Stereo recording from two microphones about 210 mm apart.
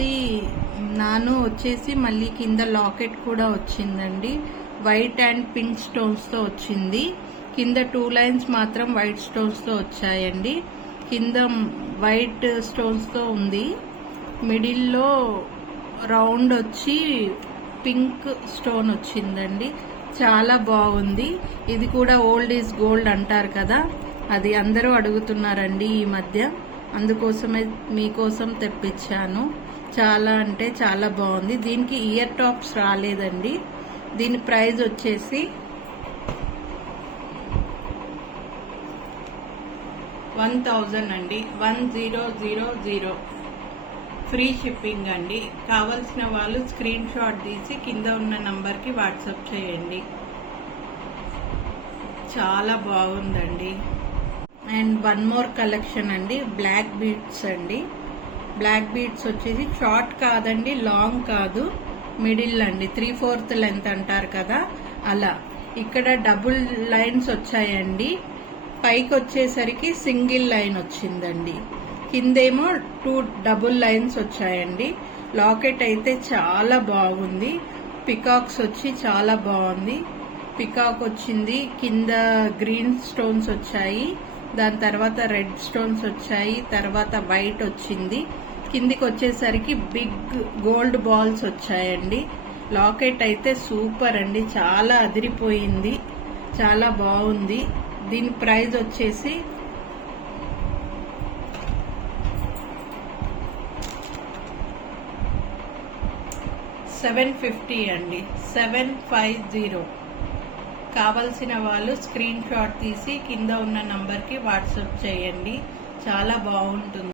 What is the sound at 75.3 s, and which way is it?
A woman's voice, 40° right (ahead or behind).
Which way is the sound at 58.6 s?
50° right (ahead or behind).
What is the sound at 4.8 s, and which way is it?
A woman's voice, 40° right (ahead or behind).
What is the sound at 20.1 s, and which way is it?
Speech, 45° right (ahead or behind).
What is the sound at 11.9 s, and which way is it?
A woman's voice, 40° right (ahead or behind).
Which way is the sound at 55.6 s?
40° right (ahead or behind).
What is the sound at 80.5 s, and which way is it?
A woman's voice, 40° right (ahead or behind).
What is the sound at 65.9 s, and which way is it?
A woman's voice, 40° right (ahead or behind).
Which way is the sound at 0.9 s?
45° right (ahead or behind).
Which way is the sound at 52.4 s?
35° right (ahead or behind).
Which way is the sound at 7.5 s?
40° right (ahead or behind).